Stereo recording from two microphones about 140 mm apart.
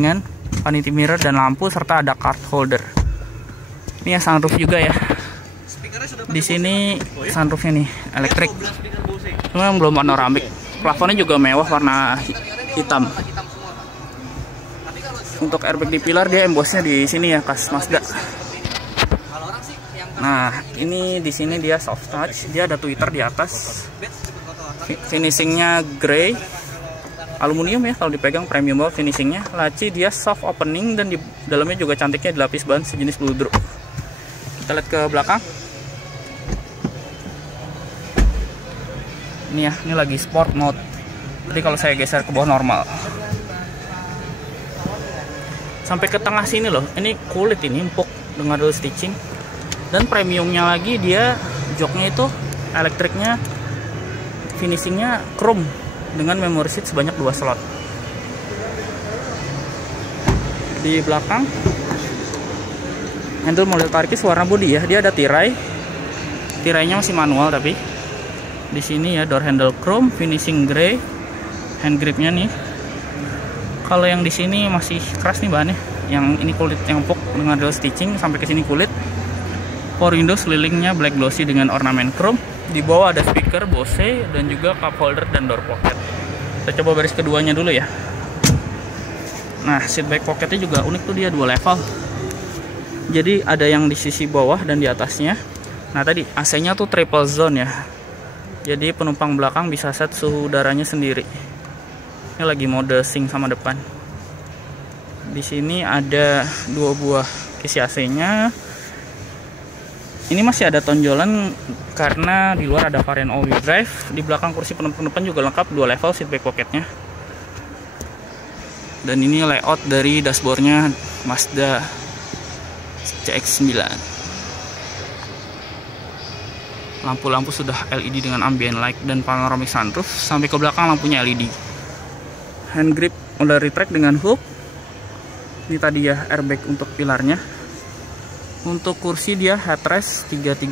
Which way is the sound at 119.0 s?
15° left (ahead or behind).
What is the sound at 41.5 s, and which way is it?
Speech, 15° left (ahead or behind).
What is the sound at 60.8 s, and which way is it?
Speech, 15° left (ahead or behind).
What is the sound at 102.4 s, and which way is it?
Speech, 15° left (ahead or behind).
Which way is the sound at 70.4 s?
10° left (ahead or behind).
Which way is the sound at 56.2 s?
15° left (ahead or behind).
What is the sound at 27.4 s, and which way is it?
Speech, 15° left (ahead or behind).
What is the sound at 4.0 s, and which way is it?
Speech, 20° left (ahead or behind).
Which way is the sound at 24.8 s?
20° left (ahead or behind).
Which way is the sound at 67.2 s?
10° right (ahead or behind).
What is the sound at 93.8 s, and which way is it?
Speech, 10° left (ahead or behind).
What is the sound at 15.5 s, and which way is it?
Speech, 20° left (ahead or behind).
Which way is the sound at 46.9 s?
10° left (ahead or behind).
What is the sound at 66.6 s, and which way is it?
Speech, 15° left (ahead or behind).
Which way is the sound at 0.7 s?
20° left (ahead or behind).